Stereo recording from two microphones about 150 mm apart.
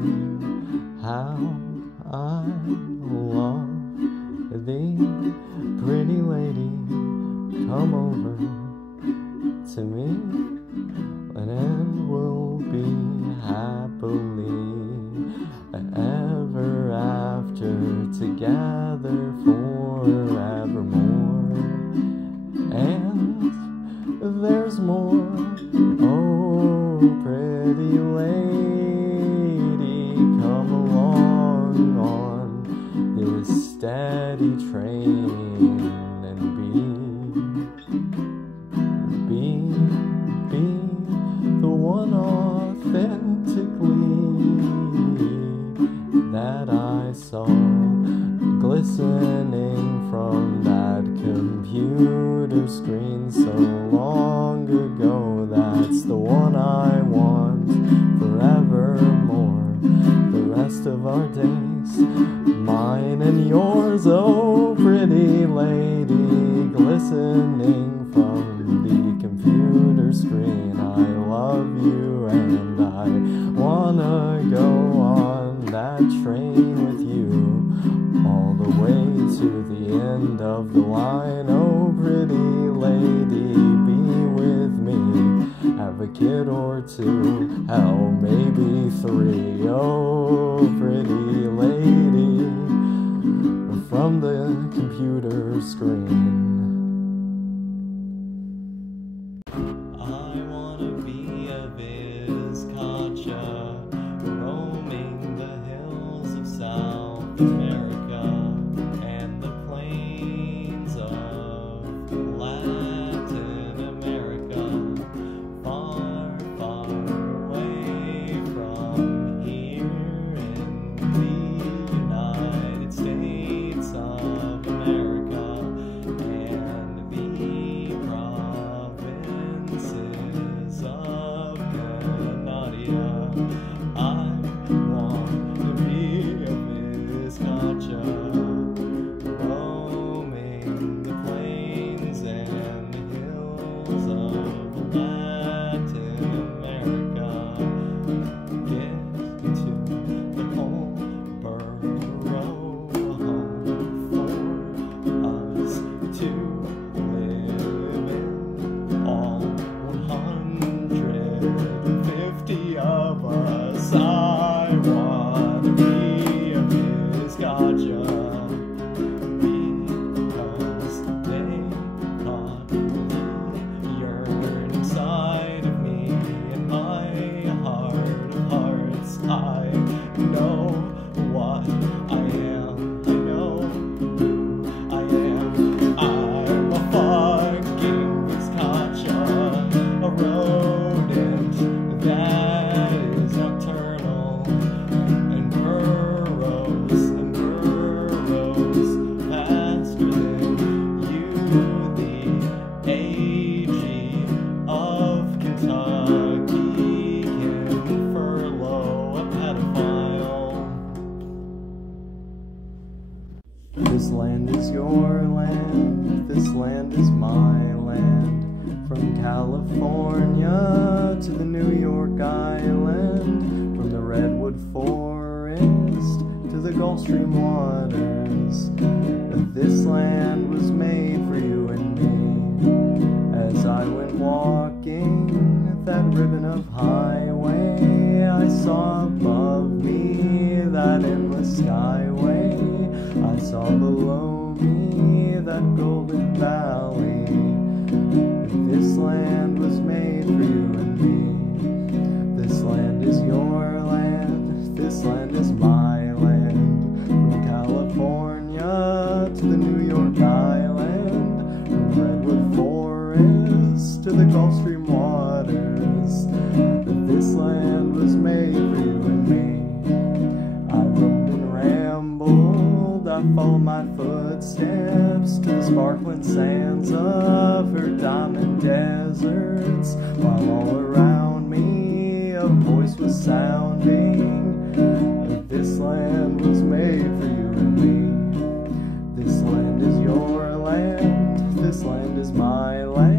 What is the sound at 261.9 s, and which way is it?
Music, 50° left (ahead or behind).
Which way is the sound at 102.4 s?
45° left (ahead or behind).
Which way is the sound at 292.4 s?
20° left (ahead or behind).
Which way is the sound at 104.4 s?
45° left (ahead or behind).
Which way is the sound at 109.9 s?
45° left (ahead or behind).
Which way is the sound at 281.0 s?
20° left (ahead or behind).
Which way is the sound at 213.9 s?
20° left (ahead or behind).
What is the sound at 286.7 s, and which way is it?
Music, 20° left (ahead or behind).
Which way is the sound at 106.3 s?
45° left (ahead or behind).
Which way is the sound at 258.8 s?
25° left (ahead or behind).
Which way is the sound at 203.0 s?
45° left (ahead or behind).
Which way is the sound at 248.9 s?
25° left (ahead or behind).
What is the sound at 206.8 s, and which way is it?
Music, 45° left (ahead or behind).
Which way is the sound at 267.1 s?
25° left (ahead or behind).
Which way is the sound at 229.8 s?
25° left (ahead or behind).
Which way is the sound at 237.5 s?
20° left (ahead or behind).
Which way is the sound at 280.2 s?
50° left (ahead or behind).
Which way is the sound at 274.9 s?
25° left (ahead or behind).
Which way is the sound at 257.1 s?
50° left (ahead or behind).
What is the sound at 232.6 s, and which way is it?
Music, 50° left (ahead or behind).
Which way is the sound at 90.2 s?
15° left (ahead or behind).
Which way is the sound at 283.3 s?
20° left (ahead or behind).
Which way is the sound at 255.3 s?
50° left (ahead or behind).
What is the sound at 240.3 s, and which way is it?
Mantra, 20° left (ahead or behind).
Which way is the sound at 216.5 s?
25° left (ahead or behind).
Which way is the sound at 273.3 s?
20° left (ahead or behind).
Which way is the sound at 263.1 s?
25° left (ahead or behind).